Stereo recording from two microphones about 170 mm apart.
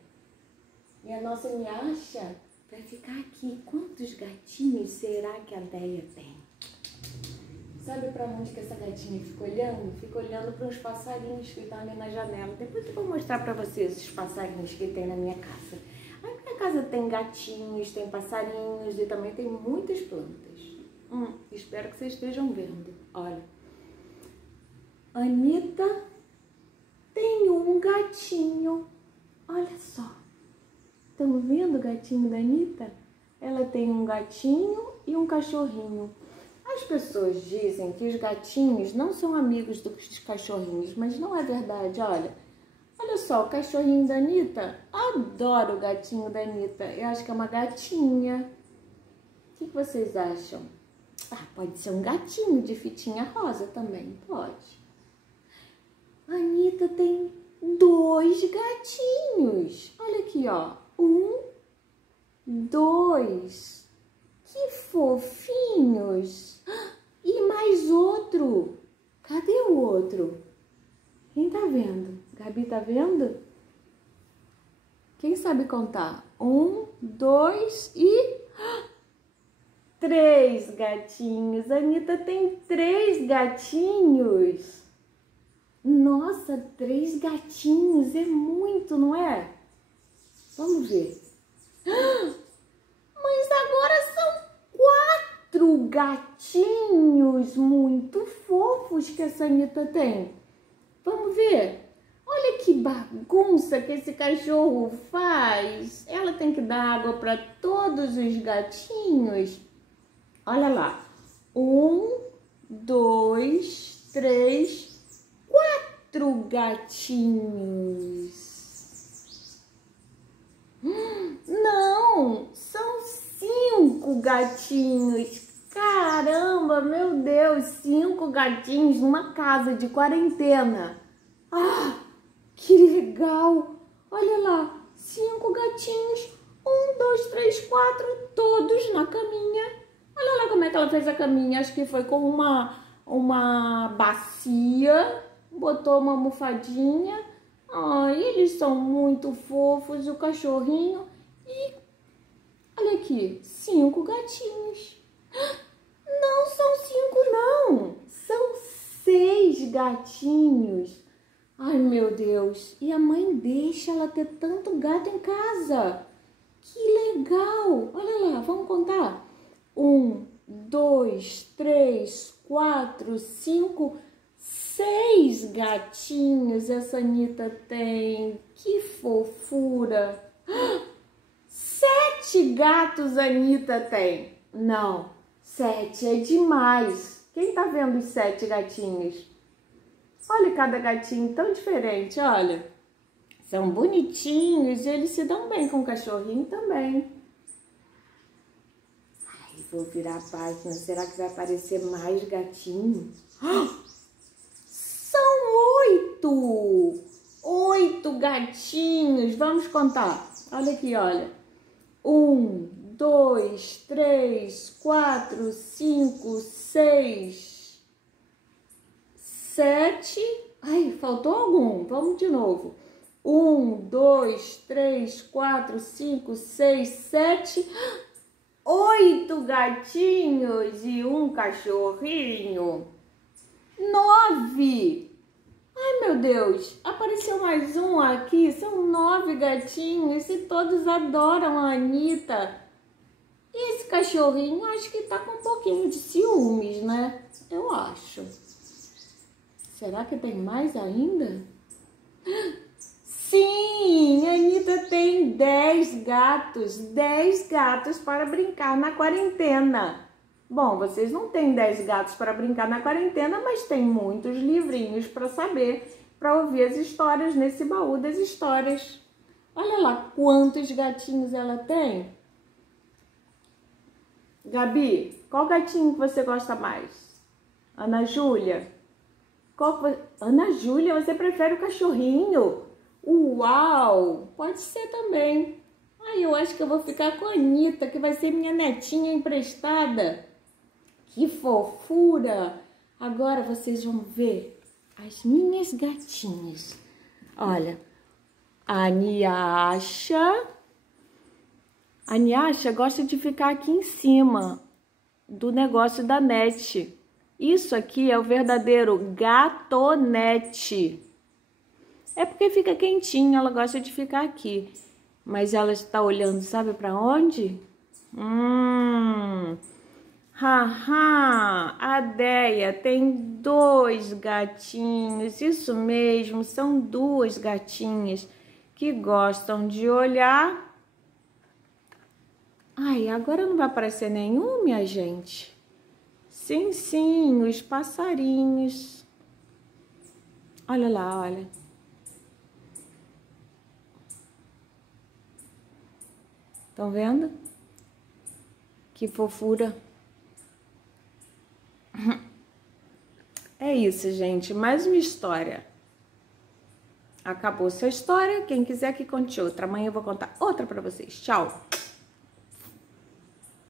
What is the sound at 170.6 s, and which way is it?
A woman's voice, 30° left (ahead or behind).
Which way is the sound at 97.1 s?
10° left (ahead or behind).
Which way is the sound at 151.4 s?
30° left (ahead or behind).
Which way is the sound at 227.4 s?
25° left (ahead or behind).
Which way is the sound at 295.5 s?
30° left (ahead or behind).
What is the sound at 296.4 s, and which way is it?
Speech, 25° left (ahead or behind).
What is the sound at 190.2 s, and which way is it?
A woman's voice, 15° left (ahead or behind).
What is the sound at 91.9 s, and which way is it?
Gasp, 25° left (ahead or behind).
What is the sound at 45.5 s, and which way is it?
A woman's voice, 25° left (ahead or behind).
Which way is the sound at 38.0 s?
20° left (ahead or behind).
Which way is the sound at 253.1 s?
30° left (ahead or behind).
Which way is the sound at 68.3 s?
20° left (ahead or behind).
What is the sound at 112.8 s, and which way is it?
A woman's voice, 30° left (ahead or behind).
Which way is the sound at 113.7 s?
25° left (ahead or behind).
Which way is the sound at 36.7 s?
10° left (ahead or behind).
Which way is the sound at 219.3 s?
25° left (ahead or behind).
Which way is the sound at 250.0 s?
30° left (ahead or behind).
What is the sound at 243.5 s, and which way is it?
A woman's voice, 30° left (ahead or behind).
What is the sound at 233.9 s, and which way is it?
A woman's voice, 20° left (ahead or behind).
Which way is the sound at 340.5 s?
5° left (ahead or behind).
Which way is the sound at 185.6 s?
10° left (ahead or behind).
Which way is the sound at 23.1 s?
10° left (ahead or behind).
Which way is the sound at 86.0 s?
10° left (ahead or behind).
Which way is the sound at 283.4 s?
30° left (ahead or behind).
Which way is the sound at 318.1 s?
5° left (ahead or behind).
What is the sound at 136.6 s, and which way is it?
Speech, 20° left (ahead or behind).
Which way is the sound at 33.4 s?
5° left (ahead or behind).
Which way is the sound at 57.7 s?
25° left (ahead or behind).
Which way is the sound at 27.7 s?
15° left (ahead or behind).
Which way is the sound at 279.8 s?
15° left (ahead or behind).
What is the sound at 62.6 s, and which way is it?
A child's voice, 15° left (ahead or behind).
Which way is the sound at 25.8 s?
15° left (ahead or behind).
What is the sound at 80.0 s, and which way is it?
A woman's voice, 10° left (ahead or behind).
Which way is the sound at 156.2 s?
25° left (ahead or behind).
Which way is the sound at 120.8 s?
25° left (ahead or behind).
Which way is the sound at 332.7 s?
5° left (ahead or behind).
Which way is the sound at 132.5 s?
25° left (ahead or behind).